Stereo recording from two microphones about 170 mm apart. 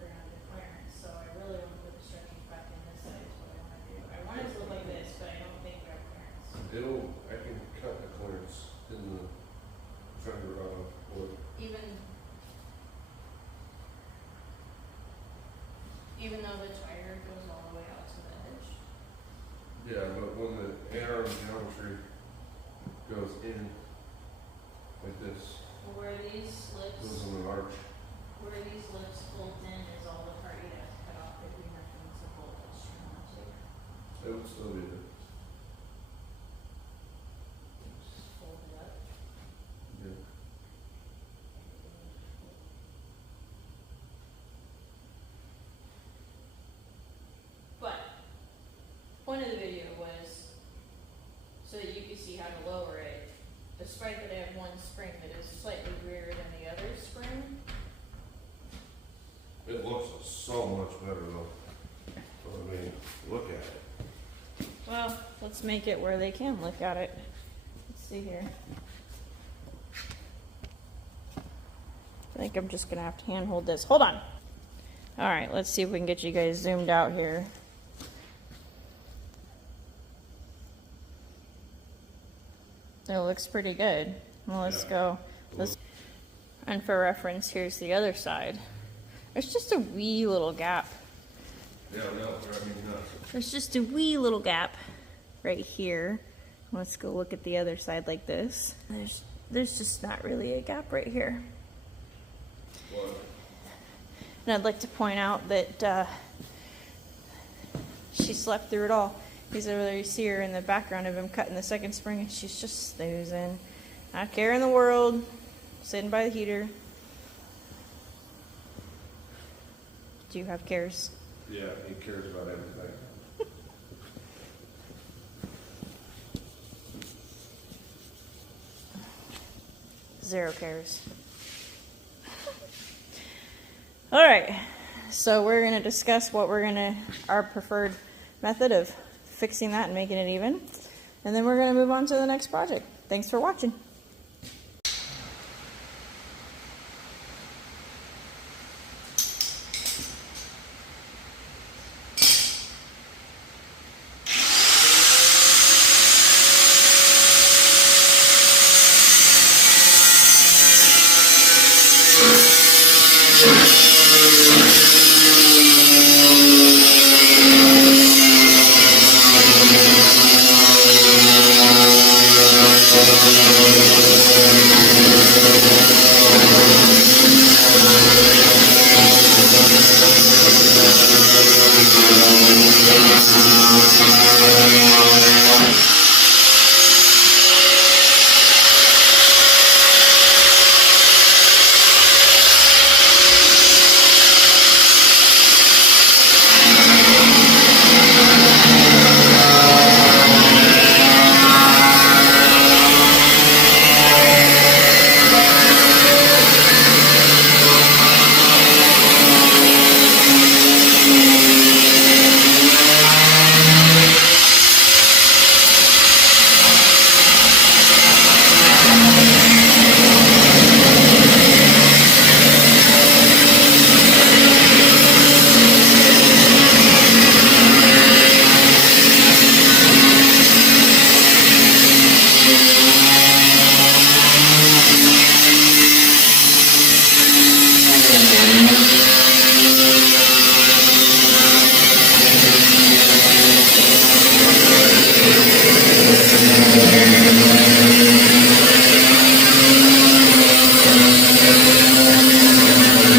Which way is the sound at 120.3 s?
Centre (ahead or behind).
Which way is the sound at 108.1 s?
5° right (ahead or behind).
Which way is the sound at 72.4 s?
10° left (ahead or behind).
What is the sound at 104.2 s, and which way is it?
A woman's voice, centre (ahead or behind).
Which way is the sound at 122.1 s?
35° left (ahead or behind).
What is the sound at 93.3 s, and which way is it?
A woman's voice, centre (ahead or behind).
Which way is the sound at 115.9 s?
Centre (ahead or behind).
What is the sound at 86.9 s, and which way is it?
A woman's voice, 5° right (ahead or behind).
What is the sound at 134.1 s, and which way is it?
A woman's voice, 10° right (ahead or behind).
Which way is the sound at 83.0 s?
25° right (ahead or behind).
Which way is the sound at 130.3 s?
Centre (ahead or behind).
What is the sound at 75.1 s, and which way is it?
A woman's voice, centre (ahead or behind).